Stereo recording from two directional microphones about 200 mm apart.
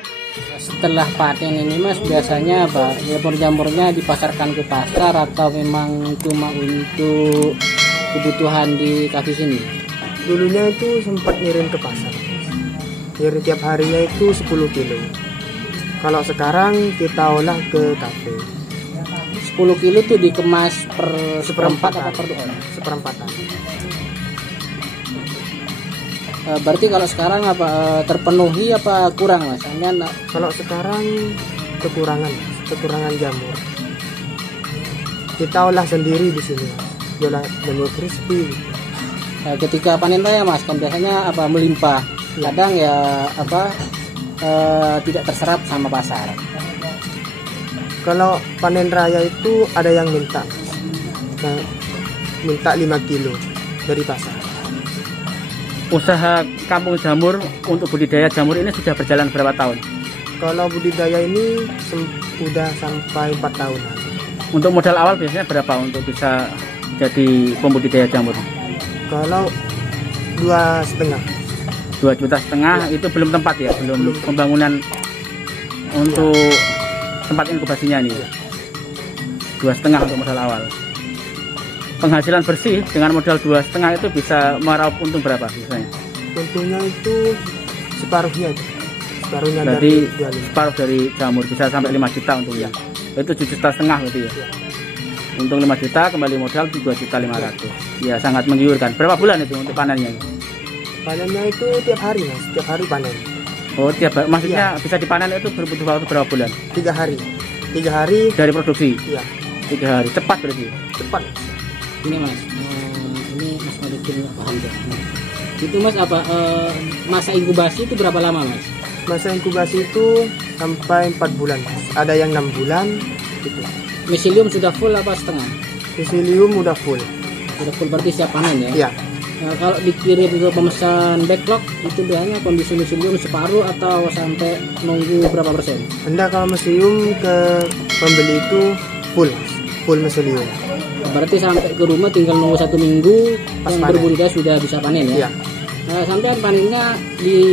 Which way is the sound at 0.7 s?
25° right (ahead or behind).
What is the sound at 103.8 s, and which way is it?
Speech, 10° left (ahead or behind).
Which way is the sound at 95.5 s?
10° left (ahead or behind).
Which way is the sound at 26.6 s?
15° right (ahead or behind).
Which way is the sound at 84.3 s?
10° left (ahead or behind).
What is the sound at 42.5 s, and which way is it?
Music, 15° right (ahead or behind).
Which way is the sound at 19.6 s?
15° right (ahead or behind).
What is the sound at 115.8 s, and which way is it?
Speech, 30° right (ahead or behind).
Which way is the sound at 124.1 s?
25° right (ahead or behind).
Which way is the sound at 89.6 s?
10° left (ahead or behind).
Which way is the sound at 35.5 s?
5° left (ahead or behind).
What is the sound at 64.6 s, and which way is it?
Speech, 5° left (ahead or behind).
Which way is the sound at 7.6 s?
Centre (ahead or behind).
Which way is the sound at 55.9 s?
5° left (ahead or behind).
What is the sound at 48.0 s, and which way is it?
Speech, centre (ahead or behind).